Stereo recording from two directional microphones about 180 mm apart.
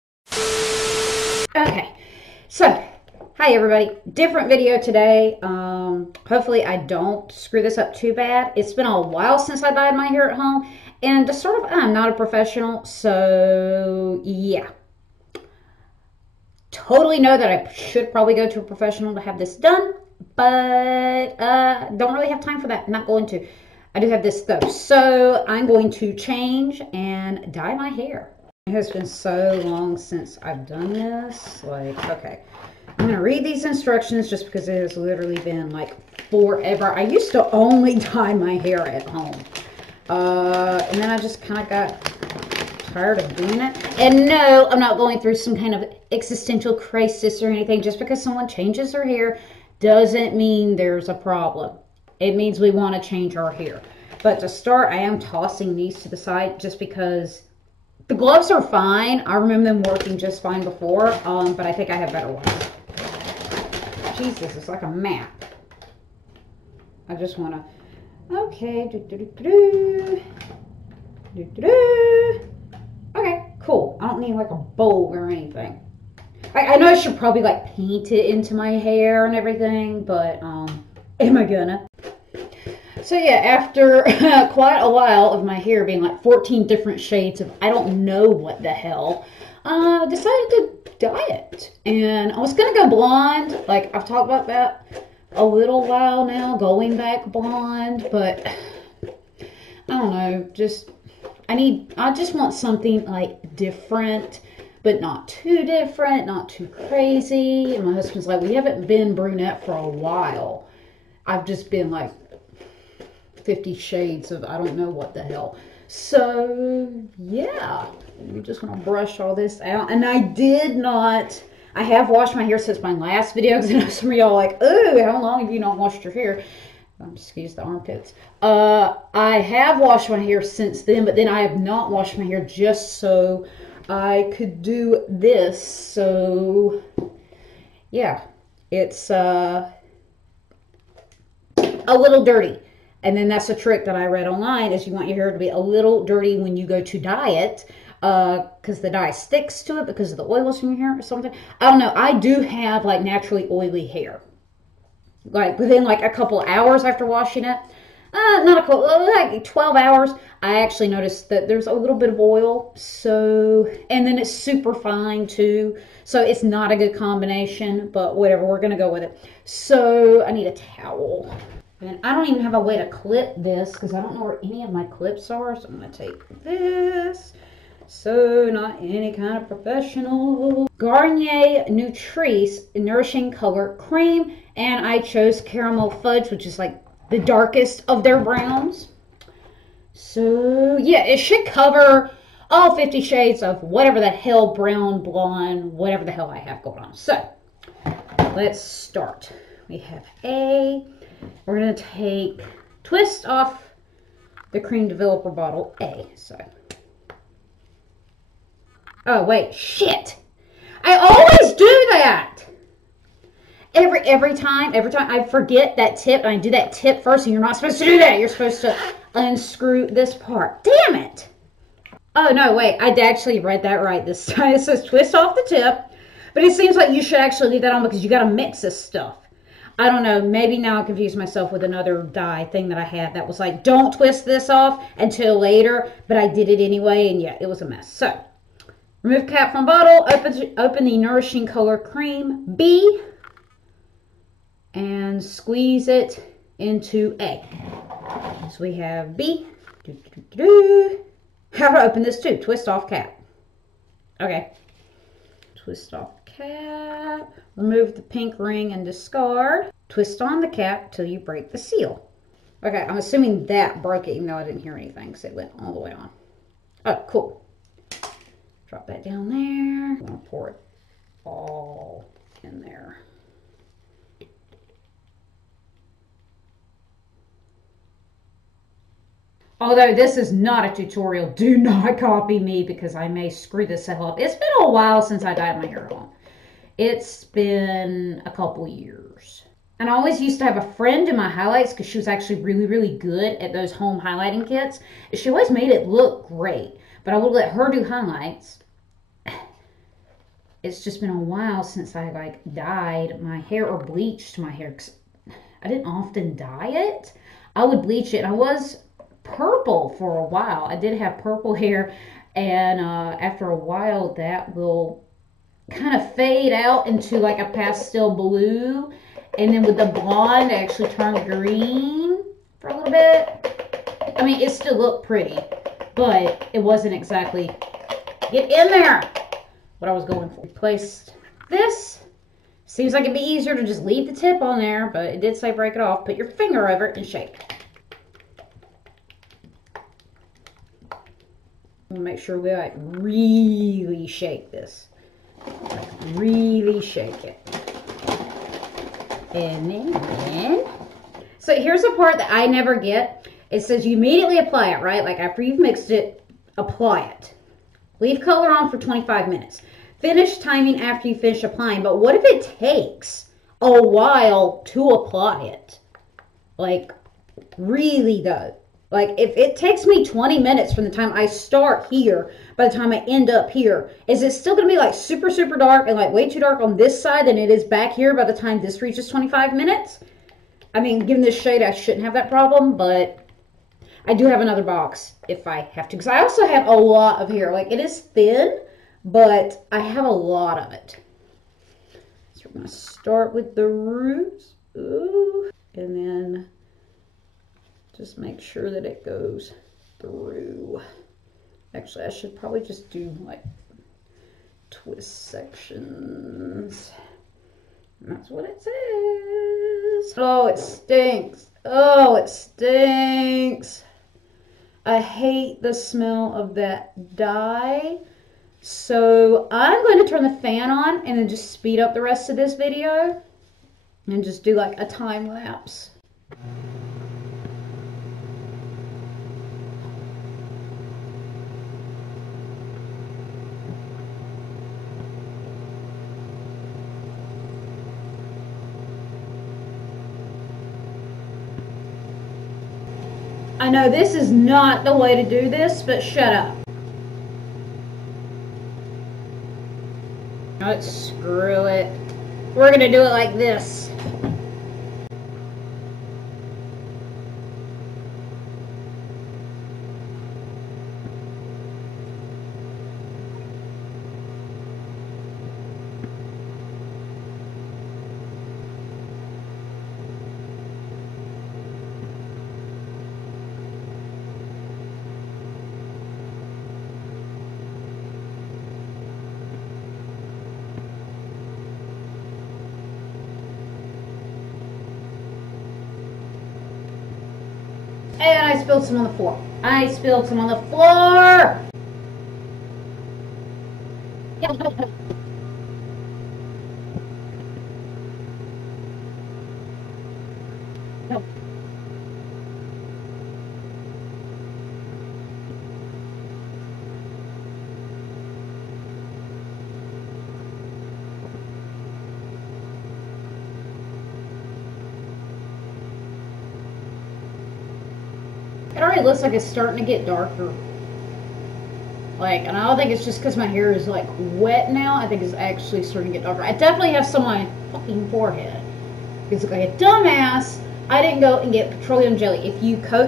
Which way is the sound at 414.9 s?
Centre (ahead or behind).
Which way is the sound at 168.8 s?
5° right (ahead or behind).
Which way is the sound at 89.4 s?
45° right (ahead or behind).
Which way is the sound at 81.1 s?
Centre (ahead or behind).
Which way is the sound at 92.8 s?
Centre (ahead or behind).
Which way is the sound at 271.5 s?
20° right (ahead or behind).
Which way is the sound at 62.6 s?
10° right (ahead or behind).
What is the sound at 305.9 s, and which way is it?
A woman's voice, centre (ahead or behind).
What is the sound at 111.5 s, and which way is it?
A woman's voice, centre (ahead or behind).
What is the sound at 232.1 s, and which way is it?
Speech, 5° right (ahead or behind).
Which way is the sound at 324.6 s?
5° right (ahead or behind).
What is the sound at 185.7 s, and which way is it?
A woman's voice, 40° right (ahead or behind).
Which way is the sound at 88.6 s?
45° right (ahead or behind).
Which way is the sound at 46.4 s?
Centre (ahead or behind).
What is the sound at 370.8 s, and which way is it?
Speech, 5° right (ahead or behind).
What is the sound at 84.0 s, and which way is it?
A woman's voice, centre (ahead or behind).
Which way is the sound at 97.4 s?
5° right (ahead or behind).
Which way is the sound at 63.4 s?
10° right (ahead or behind).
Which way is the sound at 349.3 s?
10° right (ahead or behind).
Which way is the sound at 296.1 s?
20° right (ahead or behind).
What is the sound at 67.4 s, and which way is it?
Speech, 15° right (ahead or behind).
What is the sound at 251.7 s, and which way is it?
Speech, centre (ahead or behind).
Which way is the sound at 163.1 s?
40° right (ahead or behind).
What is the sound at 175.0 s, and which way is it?
A woman's voice, 5° right (ahead or behind).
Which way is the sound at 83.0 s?
45° right (ahead or behind).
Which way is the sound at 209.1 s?
10° right (ahead or behind).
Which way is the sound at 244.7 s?
5° right (ahead or behind).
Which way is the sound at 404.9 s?
Centre (ahead or behind).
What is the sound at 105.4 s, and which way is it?
A woman's voice, centre (ahead or behind).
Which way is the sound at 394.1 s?
5° right (ahead or behind).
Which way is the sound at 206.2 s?
Centre (ahead or behind).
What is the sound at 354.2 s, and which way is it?
Speech, 10° right (ahead or behind).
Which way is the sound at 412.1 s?
Centre (ahead or behind).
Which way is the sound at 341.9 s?
Centre (ahead or behind).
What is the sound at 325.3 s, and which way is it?
Music, 15° right (ahead or behind).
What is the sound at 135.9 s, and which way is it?
Female singing, 40° right (ahead or behind).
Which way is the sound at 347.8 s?
20° right (ahead or behind).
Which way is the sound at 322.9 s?
5° right (ahead or behind).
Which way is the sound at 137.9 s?
5° right (ahead or behind).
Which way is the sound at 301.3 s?
Centre (ahead or behind).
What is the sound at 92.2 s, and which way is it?
A woman's voice, centre (ahead or behind).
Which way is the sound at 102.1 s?
Centre (ahead or behind).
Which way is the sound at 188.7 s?
5° right (ahead or behind).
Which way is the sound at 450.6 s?
5° right (ahead or behind).